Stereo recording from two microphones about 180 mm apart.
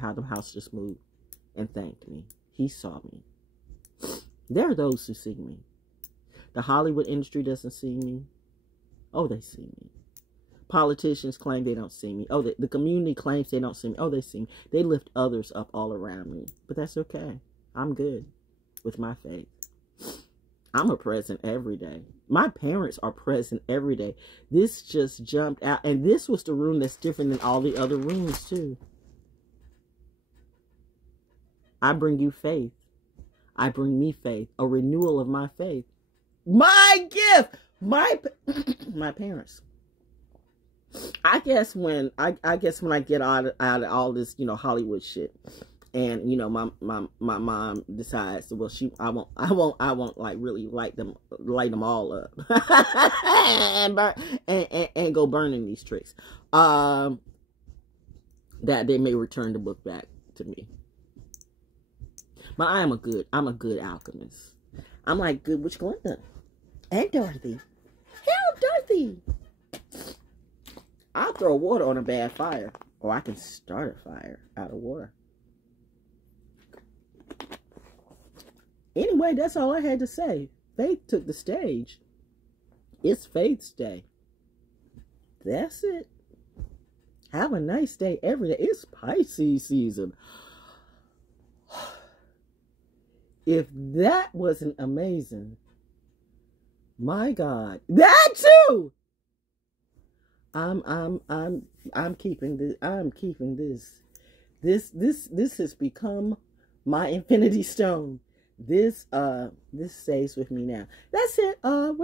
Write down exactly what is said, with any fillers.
how the house just moved and thanked me. He saw me. There are those who see me. The Hollywood industry doesn't see me. Oh, they see me. Politicians claim they don't see me. Oh, the, the community claims they don't see me. Oh, they see me. They lift others up all around me. But that's okay. I'm good with my faith. I'm a present every day. My parents are present every day. This just jumped out. And this was the room that's different than all the other rooms too. I bring you faith. I bring me faith. A renewal of my faith. My gift. My, my parents. I guess when I, I guess when I get out of, out of all this, you know, Hollywood shit, and you know, my my my mom decides, well, she I won't I won't I won't like really light them light them all up and, burn, and, and and go burning these tricks. Um, that they may return the book back to me. But I am a good I'm a good alchemist. I'm like Good Witch Glenda and Dorothy. Hell, Dorothy. I'll throw water on a bad fire. Or I can start a fire out of water. Anyway, that's all I had to say. Faith took the stage. It's Faith's day. That's it. Have a nice day every day. It's Pisces season. If that wasn't amazing, my God. That too! I'm I'm I'm I'm keeping this I'm keeping this. This this this has become my infinity stone. This uh this stays with me now. That's it. Uh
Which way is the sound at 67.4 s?
20° left (ahead or behind).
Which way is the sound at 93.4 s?
20° left (ahead or behind).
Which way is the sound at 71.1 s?
20° left (ahead or behind).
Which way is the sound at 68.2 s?
20° left (ahead or behind).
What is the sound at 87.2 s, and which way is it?
Speech, 20° left (ahead or behind).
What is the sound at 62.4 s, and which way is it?
Speech, 25° left (ahead or behind).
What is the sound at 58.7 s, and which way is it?
Speech, 25° left (ahead or behind).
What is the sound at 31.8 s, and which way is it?
Speech, 20° left (ahead or behind).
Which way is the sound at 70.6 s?
35° left (ahead or behind).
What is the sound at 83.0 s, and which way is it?
Speech, 25° left (ahead or behind).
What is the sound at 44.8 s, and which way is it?
Speech, 20° left (ahead or behind).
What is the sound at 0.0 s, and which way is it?
Speech, 25° left (ahead or behind).